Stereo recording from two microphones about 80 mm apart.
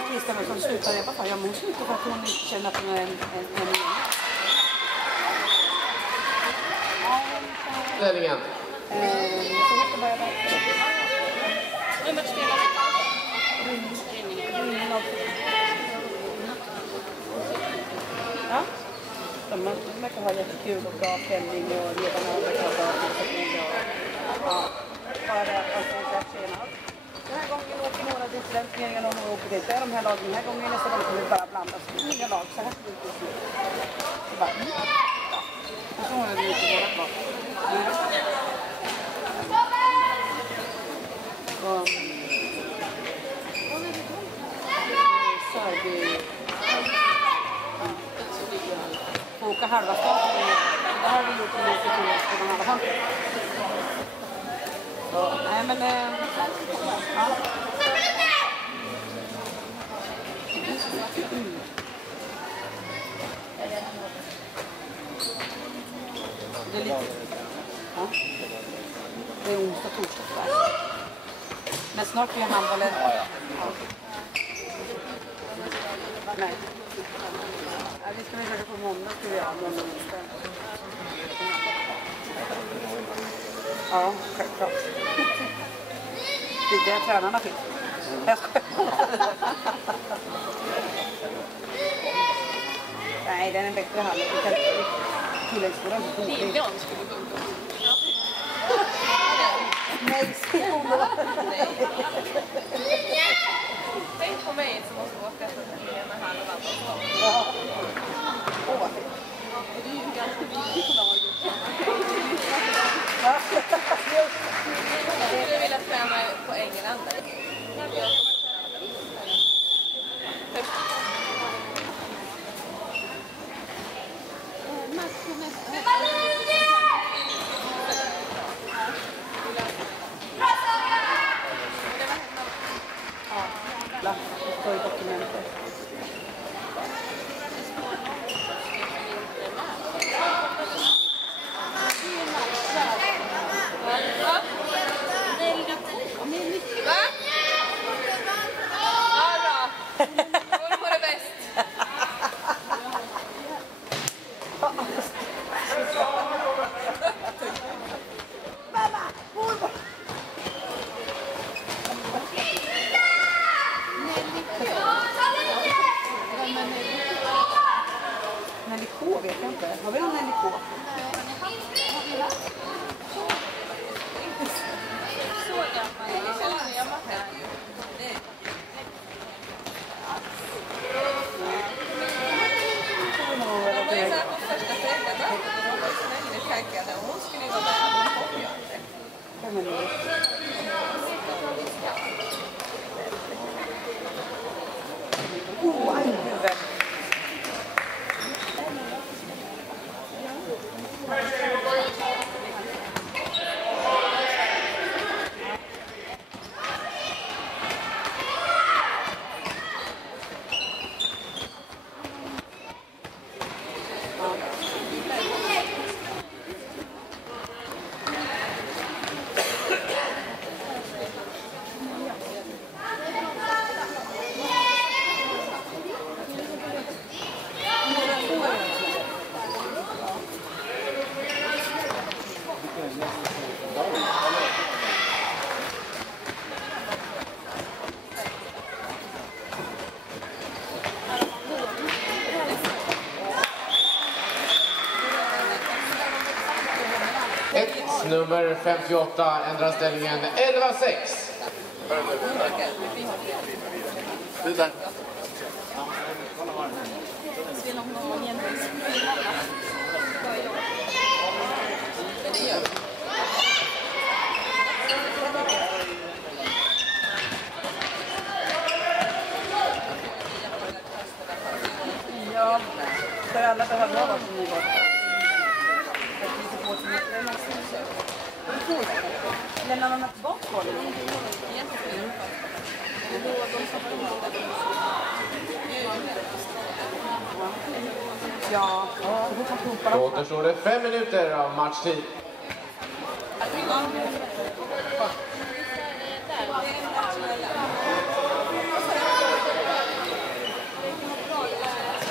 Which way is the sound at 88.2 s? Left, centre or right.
Centre.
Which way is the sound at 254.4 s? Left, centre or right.
Centre.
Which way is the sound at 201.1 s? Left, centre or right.
Centre.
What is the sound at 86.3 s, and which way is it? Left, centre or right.
Goat, centre.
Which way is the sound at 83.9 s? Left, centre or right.
Centre.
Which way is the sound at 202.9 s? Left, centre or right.
Centre.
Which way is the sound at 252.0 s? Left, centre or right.
Centre.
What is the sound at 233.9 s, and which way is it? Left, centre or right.
Basketball bounce, centre.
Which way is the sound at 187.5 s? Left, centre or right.
Centre.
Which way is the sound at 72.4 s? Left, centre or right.
Centre.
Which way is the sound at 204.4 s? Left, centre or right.
Centre.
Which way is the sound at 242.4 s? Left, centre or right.
Centre.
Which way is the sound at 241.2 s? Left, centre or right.
Centre.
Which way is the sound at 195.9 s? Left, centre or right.
Centre.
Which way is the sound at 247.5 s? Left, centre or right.
Centre.